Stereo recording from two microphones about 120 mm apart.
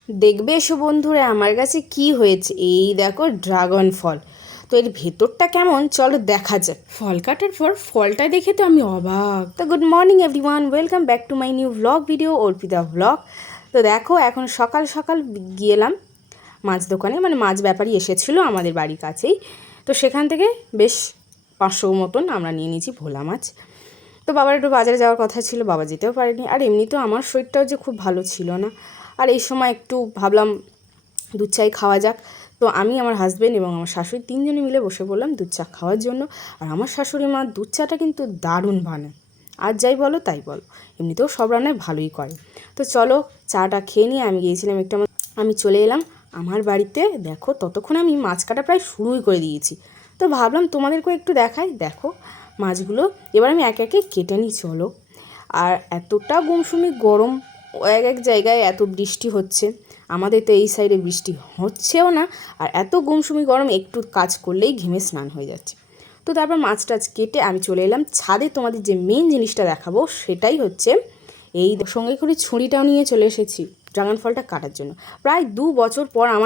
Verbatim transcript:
দেখবে এসো বন্ধুরা আমার কাছে কি হয়েছে। এই দেখো ড্রাগন ফল। তো এর ভেতরটা কেমন চলো দেখা যাক। ফল কাটার পর ফলটা দেখে তো আমি অবাক। তো good morning everyone, welcome back to my new blog video Arpita blog. তো দেখো এখন সকাল সকাল গিয়েলাম মাছ দোকানে, মানে মাছ ব্যাপারী এসেছিলো আমাদের বাড়ির কাছেই। তো সেখান থেকে বেশ পাঁচশো মতন আমরা নিয়ে নিয়েছি ভোলা মাছ। তো বাবার একটু বাজারে যাওয়ার কথা ছিল, বাবা যেতেও পারেনি। আর এমনিতেও আমার শরীরটাও যে খুব ভালো ছিল না, আর এই সময় একটু ভাবলাম দুধ চাই খাওয়া যাক। তো আমি, আমার হাজব্যান্ড এবং আমার শাশুড়ি তিনজনে মিলে বসে পড়লাম দুধ চা খাওয়ার জন্য। আর আমার শাশুড়ি মা দুধ চাটা কিন্তু দারুণ বানায়, আর যাই বলো তাই বলো, এমনিতেও সব রান্নায় ভালোই করে। তো চলো চাটা খেয়ে নিয়ে আমি গিয়েছিলাম একটু, আমি চলে এলাম আমার বাড়িতে। দেখো ততক্ষণ আমি মাছ কাটা প্রায় শুরুই করে দিয়েছি। তো ভাবলাম তোমাদেরকেও একটু দেখাই। দেখো মাছগুলো এবার আমি একে একে কেটে নিই চলো। আর এতটা গুমসুমি গরম, এক এক জায়গায় এত বৃষ্টি হচ্ছে, আমাদের তো এই সাইডে বৃষ্টি হচ্ছেও না। আর এত গুমসুমি গরম, একটু কাজ করলেই ঘেমে স্নান হয়ে যাচ্ছে। তো তারপর মাছ টাছ কেটে আমি চলে এলাম ছাদে। তোমাদের যে মেন জিনিসটা দেখাবো সেটাই হচ্ছে এই সঙ্গে করে ছুরিটাও নিয়ে চলে এসেছি ড্রাগন ফলটা কাটার জন্য। প্রায় দু বছর পর আমার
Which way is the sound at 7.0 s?
55° left (ahead or behind).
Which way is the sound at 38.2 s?
25° left (ahead or behind).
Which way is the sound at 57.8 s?
25° left (ahead or behind).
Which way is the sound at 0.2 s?
30° left (ahead or behind).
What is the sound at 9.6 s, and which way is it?
A woman's voice, 20° left (ahead or behind).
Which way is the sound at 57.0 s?
30° left (ahead or behind).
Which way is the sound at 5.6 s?
20° left (ahead or behind).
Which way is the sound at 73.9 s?
20° left (ahead or behind).